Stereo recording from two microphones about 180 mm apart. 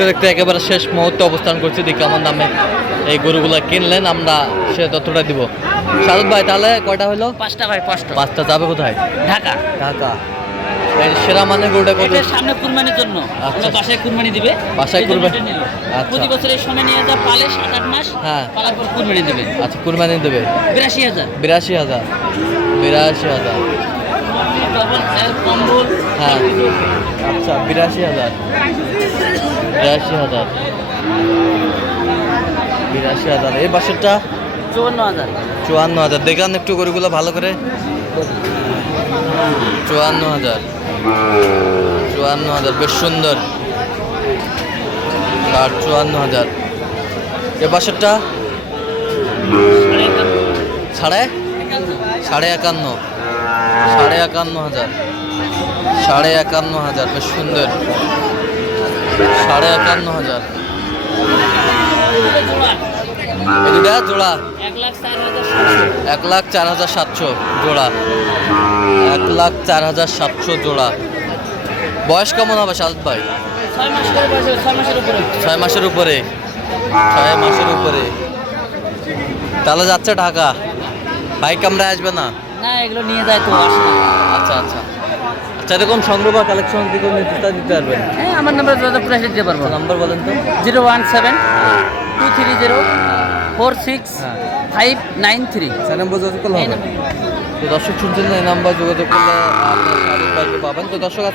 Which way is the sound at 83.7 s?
25° left (ahead or behind).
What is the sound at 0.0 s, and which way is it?
Speech, centre (ahead or behind).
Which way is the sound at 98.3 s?
5° right (ahead or behind).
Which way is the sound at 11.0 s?
5° right (ahead or behind).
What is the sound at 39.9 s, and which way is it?
A man's voice, centre (ahead or behind).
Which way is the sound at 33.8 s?
5° left (ahead or behind).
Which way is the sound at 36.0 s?
Centre (ahead or behind).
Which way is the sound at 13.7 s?
35° left (ahead or behind).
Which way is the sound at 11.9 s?
15° left (ahead or behind).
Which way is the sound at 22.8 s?
Centre (ahead or behind).